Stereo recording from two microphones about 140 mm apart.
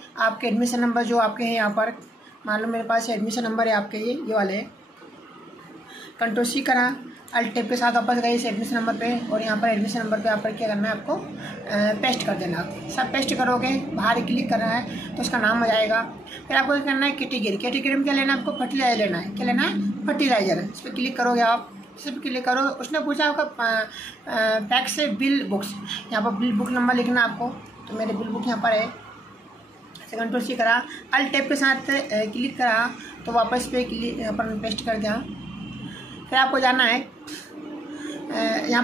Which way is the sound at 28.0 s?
25° left (ahead or behind).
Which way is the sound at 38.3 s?
15° left (ahead or behind).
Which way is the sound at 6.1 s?
35° left (ahead or behind).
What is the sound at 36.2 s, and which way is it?
A woman's voice, 15° left (ahead or behind).